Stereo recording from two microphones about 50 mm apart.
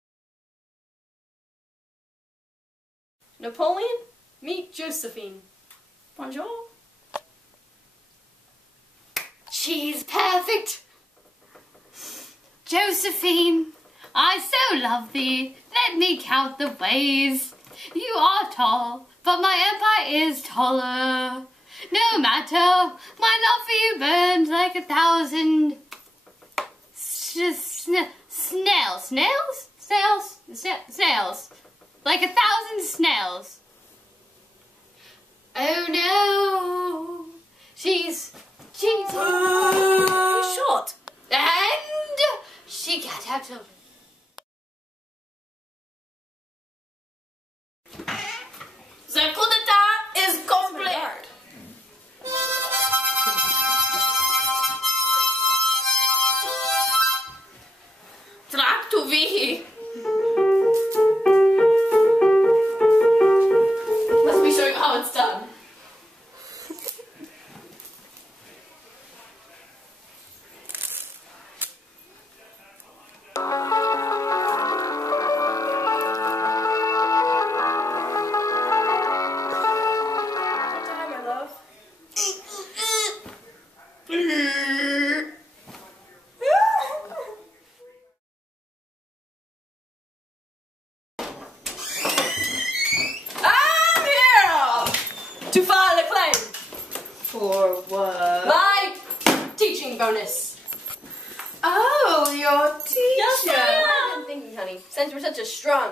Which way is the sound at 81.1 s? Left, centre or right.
Left.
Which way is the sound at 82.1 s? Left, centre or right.
Centre.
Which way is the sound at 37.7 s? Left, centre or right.
Centre.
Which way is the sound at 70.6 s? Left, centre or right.
Right.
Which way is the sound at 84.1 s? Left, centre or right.
Centre.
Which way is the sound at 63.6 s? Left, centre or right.
Centre.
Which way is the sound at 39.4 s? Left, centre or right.
Right.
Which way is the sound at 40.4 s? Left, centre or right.
Centre.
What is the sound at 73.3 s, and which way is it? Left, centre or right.
Music, left.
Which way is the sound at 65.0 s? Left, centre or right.
Centre.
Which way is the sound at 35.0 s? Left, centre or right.
Centre.